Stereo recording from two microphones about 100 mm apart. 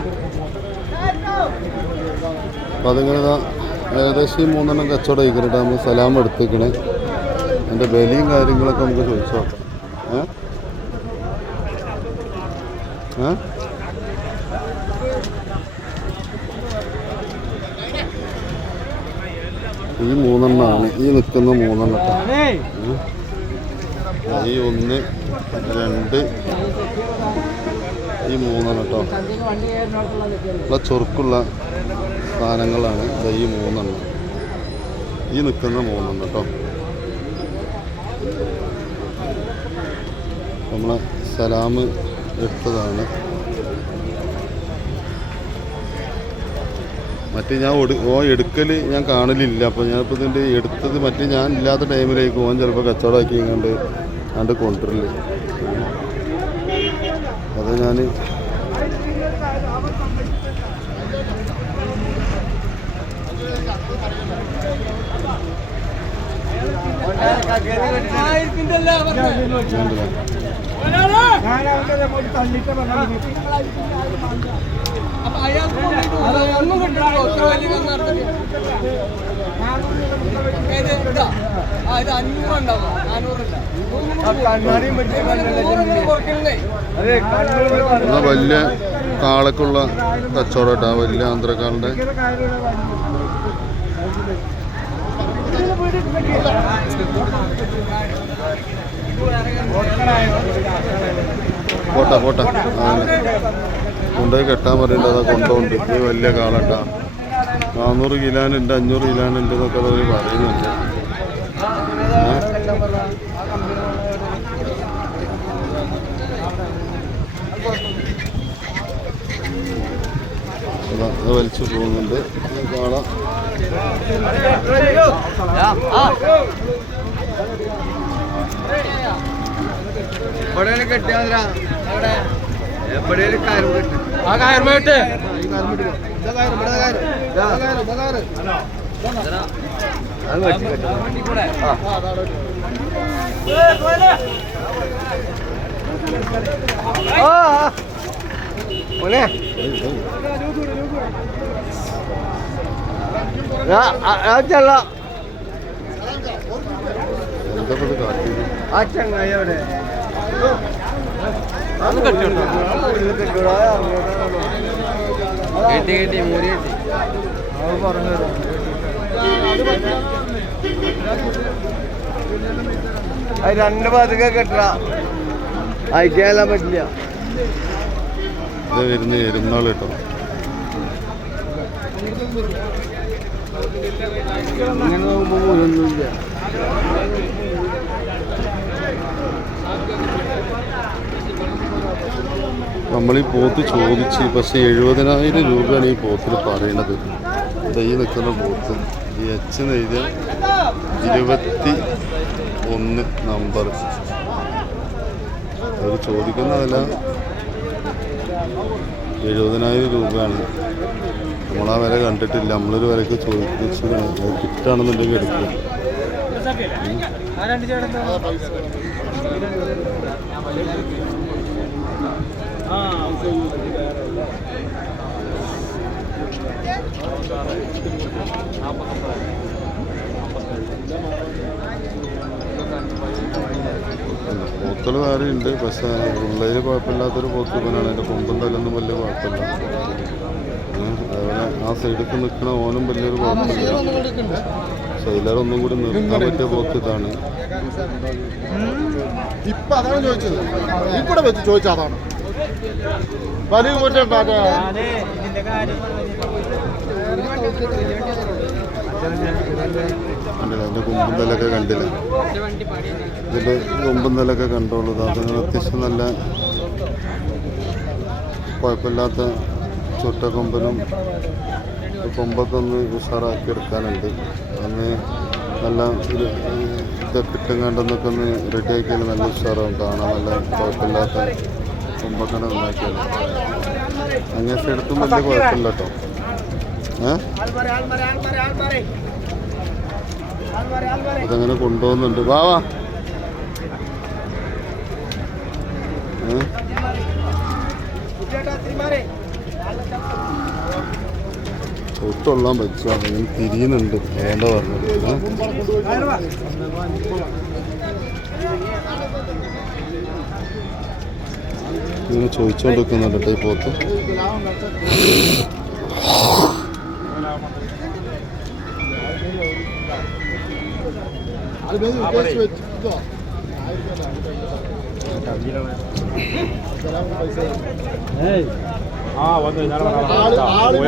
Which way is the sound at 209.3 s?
25° left (ahead or behind).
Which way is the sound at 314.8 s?
90° left.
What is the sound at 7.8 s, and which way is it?
Speech, 15° left (ahead or behind).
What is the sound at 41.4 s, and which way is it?
A man's voice, 45° left (ahead or behind).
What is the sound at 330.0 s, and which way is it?
Speech, 65° left (ahead or behind).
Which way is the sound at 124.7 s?
20° right (ahead or behind).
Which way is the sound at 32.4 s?
25° left (ahead or behind).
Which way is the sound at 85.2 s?
35° left (ahead or behind).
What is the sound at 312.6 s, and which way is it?
Speech, 65° left (ahead or behind).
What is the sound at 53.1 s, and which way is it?
A man's voice, 40° left (ahead or behind).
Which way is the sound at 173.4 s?
25° right (ahead or behind).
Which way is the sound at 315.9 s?
65° left (ahead or behind).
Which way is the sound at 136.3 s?
30° right (ahead or behind).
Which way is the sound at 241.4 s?
35° left (ahead or behind).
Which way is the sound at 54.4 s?
15° left (ahead or behind).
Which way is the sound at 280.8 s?
20° right (ahead or behind).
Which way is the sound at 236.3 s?
35° left (ahead or behind).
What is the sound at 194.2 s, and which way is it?
Speech, 40° left (ahead or behind).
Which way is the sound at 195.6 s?
50° left (ahead or behind).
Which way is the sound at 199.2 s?
20° left (ahead or behind).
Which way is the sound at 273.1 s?
30° left (ahead or behind).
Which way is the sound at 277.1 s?
35° left (ahead or behind).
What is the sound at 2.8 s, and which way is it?
A man's voice, 40° left (ahead or behind).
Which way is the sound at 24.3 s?
25° left (ahead or behind).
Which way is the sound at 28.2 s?
25° left (ahead or behind).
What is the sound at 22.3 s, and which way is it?
Speech, 10° left (ahead or behind).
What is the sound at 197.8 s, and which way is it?
Speech, 10° left (ahead or behind).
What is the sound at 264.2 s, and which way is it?
Speech, 20° left (ahead or behind).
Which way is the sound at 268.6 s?
40° left (ahead or behind).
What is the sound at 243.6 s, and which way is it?
Speech, 60° left (ahead or behind).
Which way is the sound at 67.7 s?
10° left (ahead or behind).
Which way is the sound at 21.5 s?
25° left (ahead or behind).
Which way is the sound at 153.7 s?
5° right (ahead or behind).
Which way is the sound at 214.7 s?
75° left (ahead or behind).